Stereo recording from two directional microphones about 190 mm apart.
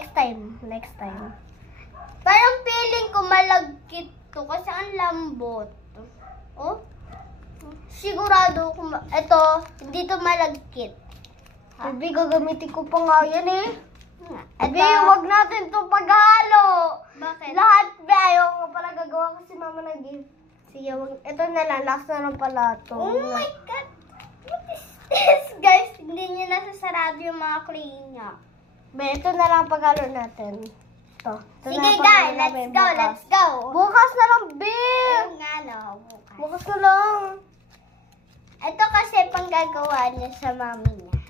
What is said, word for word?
Next time, next time. Parang feeling ko malagkit to kasi ang lambot. Oh? Sigurado ko, ito, hindi to malagkit. Sabi, gagamitin ko pa nga yan eh. Sabi, huwag natin to paghalo. Bakit? Lahat ba, ayaw nga pala gagawa kasi mama nag-give. Sige, wag, ito na lang, last na lang pala to. Oh my God! What is this, guys? Hindi nyo nasasarado yung mga clay niya. Be, ito na lang paghalo natin. Ito. ito Sige, guys, let's go, bukas. let's go. Bukas na lang, Be! Yung nga, no, bukas. Bukas na lang. Ito kasi pang gagawa niya sa mami niya.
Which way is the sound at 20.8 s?
10° right (ahead or behind).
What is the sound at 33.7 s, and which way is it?
A woman's voice, 15° right (ahead or behind).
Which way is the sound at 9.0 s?
Centre (ahead or behind).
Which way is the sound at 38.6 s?
10° left (ahead or behind).